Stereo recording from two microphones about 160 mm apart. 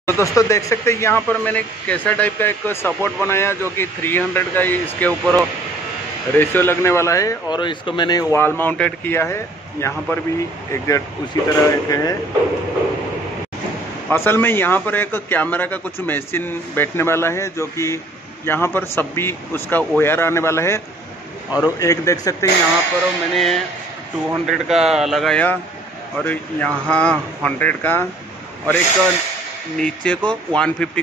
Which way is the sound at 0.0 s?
15° left (ahead or behind).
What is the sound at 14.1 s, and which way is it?
Speech, 15° left (ahead or behind).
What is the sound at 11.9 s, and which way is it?
Speech, 20° left (ahead or behind).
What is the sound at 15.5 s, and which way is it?
Speech, 10° left (ahead or behind).